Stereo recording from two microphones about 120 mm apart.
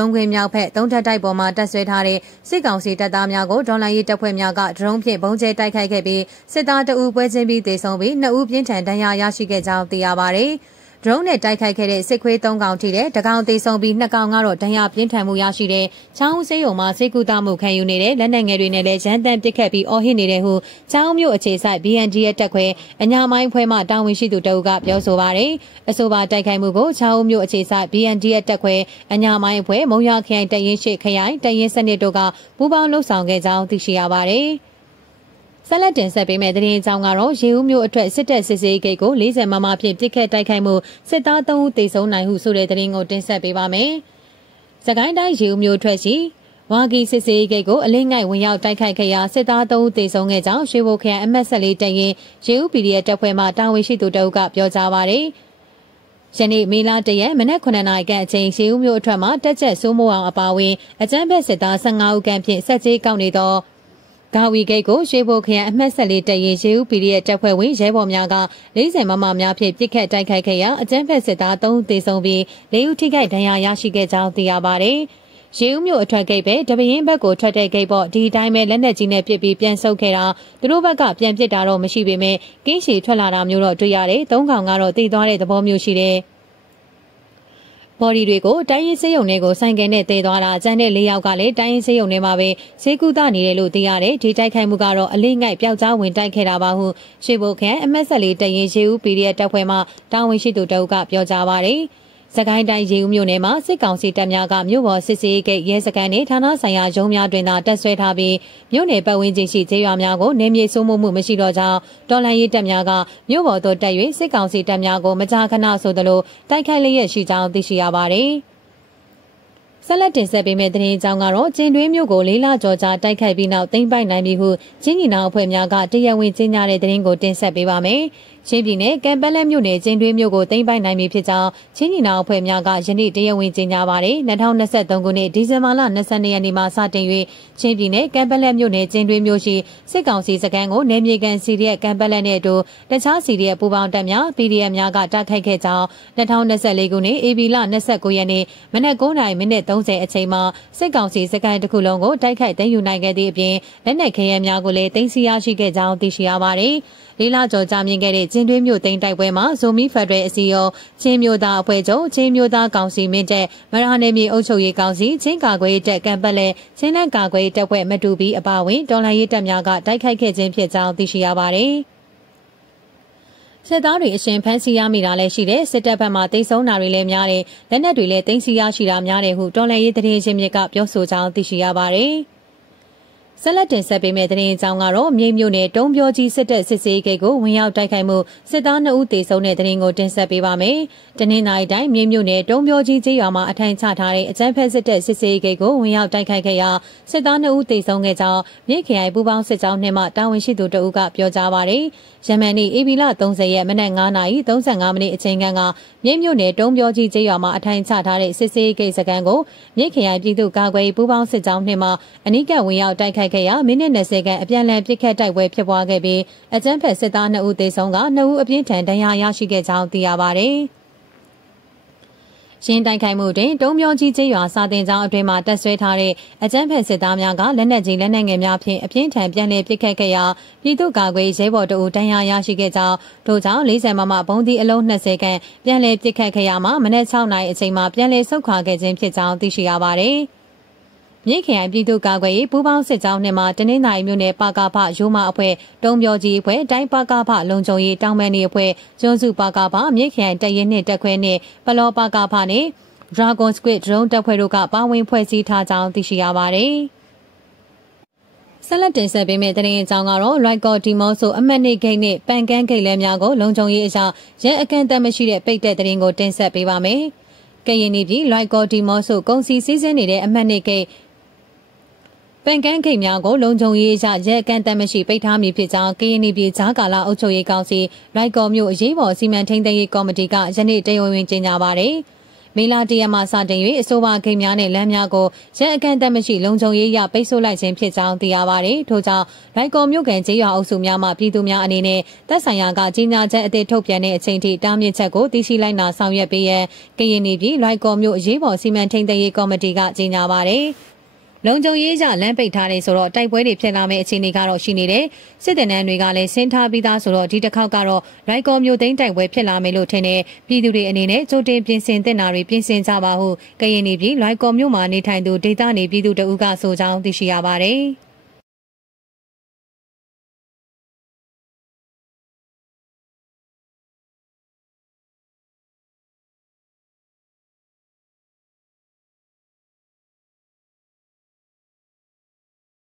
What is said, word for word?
ုံခွင်မြောက်ဖက်သုံးထပ်တိုက်ပေါ်မှာတပ်ဆွဲထားတဲ့စစ်ကောင်စီတပ်သားများကိုဒေါ်လာရေးတပ်ဖွဲ့များကဒရုန်းဖြင့်ပုံကျဲတိုက်ခိုက်ခဲ့ပြီးစစ်သားတအူပွဲချင်းပြီးသေဆုံးပြီးနှစ်ဦးပြင်းထန်ဒဏ်ရာရရှိခဲ့ကြောင်းသိရပါတယ်ဒရုန်းနဲ့တိုက်ခိုက်ခဲ့တဲ့စစ်ခွေးသုံးကောင်ထိတဲ့တကောင်သေဆုံးပြီးနှစ်ကောင်ကတော့ဒဏ်ရာပြင်းထန်မှုရရှိတဲ့ချောင်းဆေးရုံမှာစေကူတာမှုခံယူနေတဲ့လက်နက်ငယ်တွေနဲ့လည်းရန်တမ်းပစ်ခတ်ပြီးအော်ဟစ်နေတဲ့ဟုချောင်းမြို့အခြေစိုက် B N G ရဲ့တပ်ခွဲအညာမိုင်းဖွဲ့မှတာဝန်ရှိသူတအုပ်ကပြောဆိုပါတယ်အဆိုပါတိုက်ခိုက်မှုကိုချောင်းမြို့အခြေစိုက် B N G ရဲ့တပ်ခွဲအညာမိုင်းအဖွဲ့မုံရခရိုင်တရင်ရှိခရိုင်တရင်စနစ်တို့ကပူးပေါင်းလှုပ်ဆောင်ခဲ့ကြောင်းသိရှိရပါတယ်ဆက်လက်တင်ဆက်ပေးမယ့်သတင်းအကြောင်းကတော့ရေဦးမြို့အထက်စစ်တပ်စစ်ဆေးဂိတ်ကို၄၀မမဖြင့်ပစ်ခတ်တိုက်ခိုက်မှုစစ်သားသုံးဦးသေဆုံးနိုင်ဟုဆိုတဲ့သတင်းကိုတင်ဆက်ပေးပါမယ်။စကိုင်းတိုင်းရေဦးမြို့အထက်ရှိဝါဂီစစ်ဆေးဂိတ်ကိုအလင်းငိုက်ဝင်ရောက်တိုက်ခိုက်ခဲ့ရာစစ်သားသုံးဦးသေဆုံးခဲ့ကြောင်းရွှေဘိုခရိုင်အမှတ်၁၄တရင်ရေဦး P D F တပ်ဖွဲ့မှတာဝန်ရှိသူတအုပ်ကပြောကြားပါတယ်။ယနေ့မေလတရက်မနက်ခုနှစ်နာရီခန့်အချိန်ရေဦးမြို့အထက်မှာတက်ချက်စိုးမိုးအောင်အပါအဝင်အကြမ်းဖက်စစ်သား၁၅ဦးခန့်ဖြင့်ဆက်ကြေးကောက်နေသောဂါဝီဂိတ်ကိုရွှေဘိုခရိုင်အမှတ်၁၄တရင်ရေဦး P D F တပ်ဖွဲ့ဝင်ရဲဘော်များက၄၀မမများဖြင့်ပစ်ခတ်တိုက်ခိုက်ခဲ့ရာအကြမ်းဖက်စစ်သားသုံးဦးသေဆုံးပြီး၄ဦးထိခိုက်ဒဏ်ရာရရှိခဲ့ကြောင်းသိရပါတယ်။ရေဦးမြို့အထွက်ဂိတ်ပဲတပင်းဘက်ကိုထွက်တဲ့ဂိတ်ပေါ့ဒီတိုင်းပဲလက်နက်ကြီးနဲ့ပစ်ပြီးပြန်ဆုတ်ခဲ့တာသူတို့ဘက်ကပြန်ပစ်တာတော့မရှိပေမဲ့ကင်းရှည်ထွက်လာတာမျိုးတော့တွေ့ရတယ်။သုံးကောင်ကတော့တည်သွားတဲ့သဘောမျိုးရှိတယ်။ဘော်ဒီတွေကိုတိုင်းရင်းစေးရုံတွေကိုဆိုင်ကယ်နဲ့တည်သွားတာကျန်တဲ့၄ယောက်ကလည်းတိုင်းရင်းစေးရုံတွေမှာပဲဈေးကူးသနေတယ်လို့သိရတယ်ဒီတိုက်ခိုက်မှုကတော့အလေးငိုက်ပျောက်ကြားဝင်တိုက်ခဲ့တာပါဟုရွှေဘိုခရိုင်အမှတ်၁၄တရင်ရေဦး P D F တပ်ဖွဲ့မှတာဝန်ရှိသူတအုပ်ကပြောကြားပါတယ်စကိုင်းတိုင်းရေဦးမြို့နယ်မှာစစ်ကောင်စီတပ်များကမြို့ပေါ်စစ်ဆေးဂိတ်ရဲစခန်းနဲ့ဌာနဆိုင်ရာရုံးများတွင်သာတပ်ဆွဲထားပြီးမြို့နယ်ပတ်ဝန်းကျင်ရှိကျေးရွာများကိုနယ်မြေစိုးမိုးမှုမရှိတော့ကြောင်းတော်လှန်ရေးတပ်များကမြို့ပေါ်သို့တက်၍စစ်ကောင်စီတပ်များကိုမကြာခဏဆိုသလိုတိုက်ခိုက်လျက်ရှိကြောင်းသိရှိရပါတယ်။ဆက်လက်တင်ဆက်ပေးမယ့်သတင်းအကြောင်းကတော့ကျင်းတွင်းမြို့ကိုလေးလကျော်ကြာတိုက်ခိုက်ပြီးနောက်သိမ်းပိုက်နိုင်ပြီဟုချင်းညီနောင်အဖွဲ့များကတရားဝင်ကြေညာတဲ့သတင်းကိုတင်ဆက်ပေးပါမယ်။ချင်းပြည်နယ်ကံပက်လက်မြို့နယ်ကျင်းတွင်းမြို့ကိုသိမ်းပိုက်နိုင်ပြီဖြစ်ကြောင်းချင်းညီနောင်အဖွဲ့များကယနေ့တရားဝင်ကြေညာပါတယ်။၂၀၂၃ခုနှစ်ဒီဇင်ဘာလ၂၂ရက်နေ့မှာစတင်၍ချင်းပြည်နယ်ကံပက်လက်မြို့နယ်ကျင်းတွင်းမြို့ရှိစစ်ကောင်စီစခန်းကိုနယ်မြေကန်စီရီယက်ကံပက်လက်နဲ့အတူတခြားစီရီယက်ပူးပေါင်းတပ်များ P D F များကတိုက်ခိုက်ခဲ့ကြောင်း၂၀၂၄ခုနှစ်ဧပြီလ၂၉ရက်နေ့မနက်၉နာရီမိနစ်၃၀အချိန်မှာစစ်ကောင်စီစခန်းတစ်ခုလုံးကိုတိုက်ခိုက်သိမ်းယူနိုင်ခဲ့သည့်အပြင်လက်နက်ခဲယမ်းများကိုလည်းသိမ်းဆည်းရရှိခဲ့ကြောင်းသိရှိရပါတယ်။လေးလကျော်ကြာမြင့်ခဲ့တဲ့ကျင်းတွင်းမြို့သိမ်းတိုက်ပွဲမှာဇိုမီဖက်ဒရယ်အစည်းအရုံးချင်းမျိုးသားအဖွဲ့ချုပ်ချင်းမျိုးသားကောင်စီမင်းတပ်မရဟနယ်မြေအုပ်ချုပ်ရေးကောင်စီချင်းကာကွယ်ရေးတပ်ကံပက်လက်ချင်းလက်ကာကွယ်ရေးတပ်ဖွဲ့မတူပီအပါအဝင်တော်လှန်ရေးတပ်များကတိုက်ခိုက်ခဲ့ခြင်းဖြစ်ကြောင်းသိရှိရပါတယ်။ စစ်သားတွေအရှင်ဖမ်းဆီးရမိတာလည်းရှိတဲ့စစ်တပ်ဘက်မှတိတ်ဆုံးတာတွေလည်းများတယ်လက်နက်တွေလည်းတင်စီရရှိတာများတယ်ဟုတော်လှန်ရေးသတင်းရင်းမြစ်ကပြောဆိုကြောင်းသိရှိရပါတယ်ဆက်လက်တင်ဆက်ပေးမယ့်သတင်းအကြောင်းကတော့မြိတ်မြို့နယ်တုံးပြောကြီးစစ်တပ်စစ်ဆေးဂိတ်ကိုဝင်ရောက်တိုက်ခိုက်မှုစစ်သားနှစ်ဦးသေဆုံးတဲ့သတင်းကိုတင်ဆက်ပေးပါမယ်။တနင်္လာရီတိုင်းမြိတ်မြို့နယ်တုံးပြောကြီးကျေးရွာမှာအထိုင်ချထားတဲ့အကြမ်းဖက်စစ်တပ်စစ်ဆေးဂိတ်ကိုဝင်ရောက်တိုက်ခိုက်ခဲ့ရာစစ်သားနှစ်ဦးသေဆုံးခဲ့ကြောင်းမြိတ်ခရိုင်ပူးပေါင်းစစ်ကြောင်းနှင့်မှတာဝန်ရှိသူတဦးကပြောကြားပါရယ်။ယမန်နေ့ဧပြီလသုံးဆယ်ရက်မနက်ငါးနာရီသုံးဆယ်ငါးမိနစ်အချိန်ခန့်ကမြိတ်မြို့နယ်တုံးပြောကြီးကျေးရွာမှာအထိုင်ချထားတဲ့စစ်ဆေးဂိတ်စခန်းကိုမြိတ်ခရိုင်ပြည်သူ့ကာကွယ်ရေးပူးပေါင်းစစ်ကြောင်းနှင့်မှအနီးကပ်ဝင်ရောက်တိုက်ခိုက်ခဲ့ရာမိနစ်နှစ်ဆယ်ခန့်အပြန်အလှန်ပစ်ခတ်တိုက်ပွဲဖြစ်ပွားခဲ့ပြီးအကြမ်းဖက်စစ်သားနှစ်ဦးသေဆုံးကနှစ်ဦးအပြင်းထန်ဒဏ်ရာရရှိခဲ့ကြောင်းသိရပါတယ်။ရင်းတိုက်ခိုက်မှုတွင်တုံးပြောကြီးကျေးရွာစာတင်ကျောင်းအတွင်းမှာတပ်ဆွဲထားတဲ့အကြမ်းဖက်စစ်သားများကလက်နက်ကြီးလက်နက်ငယ်များဖြင့်အပြင်းထန်ပြန်လည်ပစ်ခတ်ခဲ့ရာပြည်သူ့ကာကွယ်ရေးဘော်တအူဒဏ်ရာရရှိခဲ့ကြောင်းထို့ကြောင့်လေးဆယ်မမဘုံသီးအလုံးနှစ်ဆယ်ခန့်ပြန်လည်ပစ်ခတ်ခဲ့ရမှာမနက်ခြောက်နာရီအချိန်မှာပြန်လည်ဆုတ်ခွာခဲ့ခြင်းဖြစ်ကြောင်းသိရှိရပါတယ်။မြိတ်ခရိုင်ပြည်သူ့ကာကွယ်ရေးပူးပေါင်းစစ်ကြောင်းနှင့်မှတနင်္သာရီမြို့နယ်ပါကဖရိုးမအဖွဲ့တုံးပြောကြီးအဖွဲ့တိုင်းပါကဖလုံခြုံရေးတောင်ပန်နေအဖွဲ့ကျွန်းစုပါကဖမြိတ်ခရိုင်တပ်ရင်းနှင့်တပ်ခွဲနှင့်ပလောပါကဖနှင့် Dragon Squid Drone တပ်ဖွဲ့တို့ကပါဝင်ဖွဲ့စည်းထားကြောင်းသိရှိရပါတယ်။ဆက်လက်တင်ဆက်ပေးမယ့်သတင်းအကြောင်းကတော့ Rico Dimoso အမှတ်နှစ်ဂိတ်နဲ့ပန်ကန်းဂိတ်လဲများကိုလုံခြုံရေးအရာရဲအကန့်အသတ်မရှိတဲ့ပိတ်တဲ့သတင်းကိုတင်ဆက်ပေးပါမယ်။ကရင်ပြည် Rico Dimoso ကုန်စည်စီးဆင်းနေတဲ့အမှတ်နှစ်ဂိတ်ပန်ကန်းဂိတ်များကိုလုံခြုံရေးအရရဲအကန့်အသတ်မရှိပိတ်ထားမည်ဖြစ်ကြောင်းကရင်ပြည်ကြားကာလအုပ်ချုပ်ရေးကောင်စီရိုက်ကော်မြို့အရေးပေါ်စီမံထိန်းသိမ်းရေးကော်မတီကယနေ့တရားဝင်ကြေညာပါတယ်။မေလတရမှစတင်၍အဆိုပါဂိတ်များနဲ့လမ်းများကိုရဲအကန့်အသတ်မရှိလုံခြုံရေးအရပိတ်ဆို့လိုက်ခြင်းဖြစ်ကြောင်းသိရပါတယ်။ထို့ကြောင့်ရိုက်ကော်မြို့ကန်ကျေးရွာအုပ်စုများမှပြည်သူများအနေနဲ့သက်ဆိုင်ရာကကြေညာချက်အသစ်ထုတ်ပြန်တဲ့အချိန်ထိတားမြစ်ချက်ကိုသိရှိလိုက်နာဆောင်ရွက်ပေးရန်ကရင်ပြည်ရိုက်ကော်မြို့အရေးပေါ်စီမံထိန်းသိမ်းရေးကော်မတီကကြေညာပါတယ်။လုံခြုံရေးကြလမ်းပိတ်ထားတယ်ဆိုတော့တိုက်ပွဲတွေဖြစ်လာမယ့်အခြေအနေကတော့ရှိနေတယ်စစ်တပ်နန်းတွေကလည်းဆင်းထားပြီးသားဆိုတော့ဒီတစ်ခေါက်ကတော့ရိုက်ကော်မျိုးသိန်းတိုက်ပွဲဖြစ်လာမယ်လို့ထင်တယ်ပြည်သူတွေအနေနဲ့ကြိုတင်ပြင်ဆင်သင့်တာတွေပြင်ဆင်ကြပါဟုကရင်ပြည်ရိုက်ကော်မျိုးမှာနေထိုင်သူဒေသနေပြည်သူတအုပ်ကဆိုကြောင်းသိရှိရပါတယ်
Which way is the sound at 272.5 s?
45° right (ahead or behind).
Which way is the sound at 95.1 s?
55° right (ahead or behind).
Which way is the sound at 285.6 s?
45° right (ahead or behind).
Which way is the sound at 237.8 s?
50° right (ahead or behind).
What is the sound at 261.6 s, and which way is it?
Speech, 45° right (ahead or behind).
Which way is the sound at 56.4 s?
50° right (ahead or behind).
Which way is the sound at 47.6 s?
45° right (ahead or behind).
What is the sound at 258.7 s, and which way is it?
Speech, 50° right (ahead or behind).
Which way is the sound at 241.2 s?
45° right (ahead or behind).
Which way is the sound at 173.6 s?
45° right (ahead or behind).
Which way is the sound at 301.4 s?
90° right.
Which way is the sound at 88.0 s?
50° right (ahead or behind).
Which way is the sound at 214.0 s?
45° right (ahead or behind).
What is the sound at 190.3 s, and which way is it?
A woman's voice, 50° right (ahead or behind).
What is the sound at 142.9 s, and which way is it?
A woman's voice, 45° right (ahead or behind).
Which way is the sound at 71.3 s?
50° right (ahead or behind).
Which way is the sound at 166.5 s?
50° right (ahead or behind).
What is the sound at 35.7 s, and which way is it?
Speech, 45° right (ahead or behind).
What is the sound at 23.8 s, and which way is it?
Speech, 50° right (ahead or behind).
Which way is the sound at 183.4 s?
45° right (ahead or behind).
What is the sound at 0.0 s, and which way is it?
A woman's voice, 25° right (ahead or behind).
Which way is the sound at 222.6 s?
45° right (ahead or behind).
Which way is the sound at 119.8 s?
45° right (ahead or behind).